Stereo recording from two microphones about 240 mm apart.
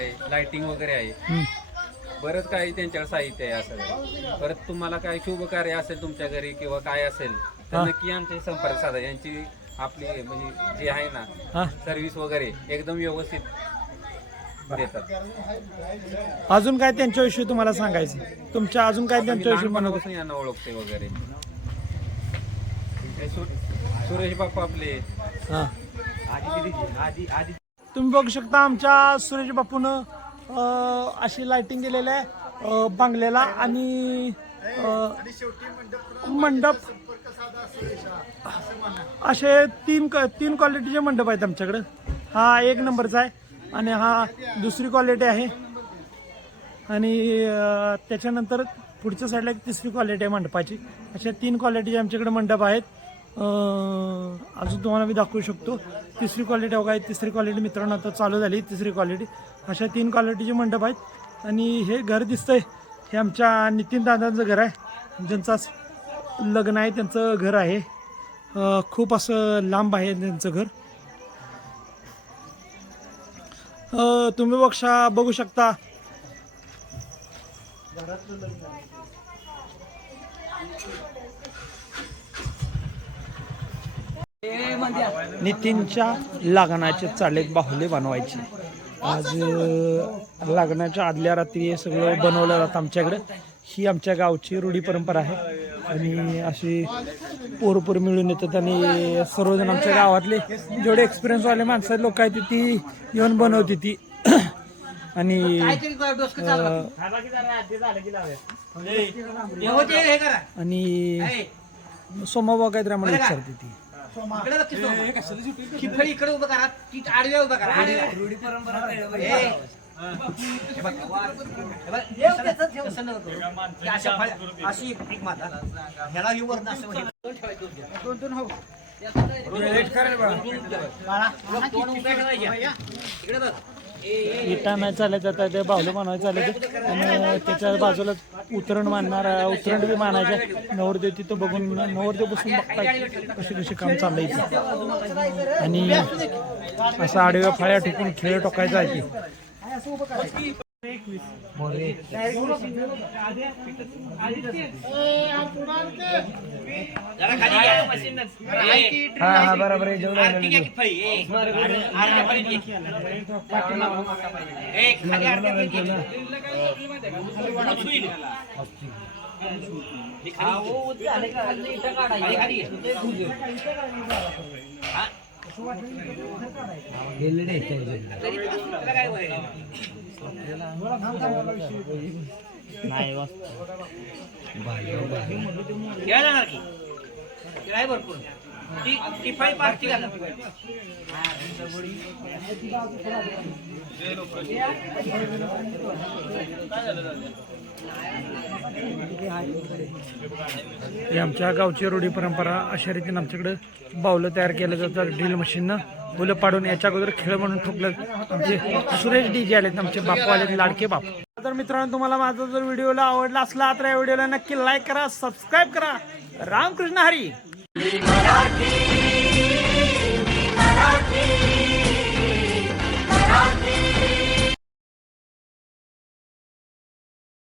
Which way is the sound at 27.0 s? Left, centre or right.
Left.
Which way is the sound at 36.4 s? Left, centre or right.
Centre.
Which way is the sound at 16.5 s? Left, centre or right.
Centre.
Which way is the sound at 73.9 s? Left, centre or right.
Centre.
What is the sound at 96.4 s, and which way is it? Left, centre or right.
Speech, centre.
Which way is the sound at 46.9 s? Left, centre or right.
Centre.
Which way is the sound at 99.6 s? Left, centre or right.
Left.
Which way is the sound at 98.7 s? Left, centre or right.
Left.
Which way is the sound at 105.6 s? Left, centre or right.
Left.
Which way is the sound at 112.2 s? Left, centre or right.
Centre.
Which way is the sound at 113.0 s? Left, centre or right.
Left.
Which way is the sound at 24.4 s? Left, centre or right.
Centre.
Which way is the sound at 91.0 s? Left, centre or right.
Centre.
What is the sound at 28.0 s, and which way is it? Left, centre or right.
A man's voice, centre.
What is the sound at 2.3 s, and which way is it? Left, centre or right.
A man's voice, centre.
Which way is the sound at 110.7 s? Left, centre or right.
Centre.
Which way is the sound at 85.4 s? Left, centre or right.
Centre.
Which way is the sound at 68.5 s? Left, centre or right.
Centre.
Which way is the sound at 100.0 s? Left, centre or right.
Centre.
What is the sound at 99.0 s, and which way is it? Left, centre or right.
A man's voice, centre.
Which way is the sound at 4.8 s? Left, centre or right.
Centre.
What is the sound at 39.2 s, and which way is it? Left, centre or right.
A man's voice, centre.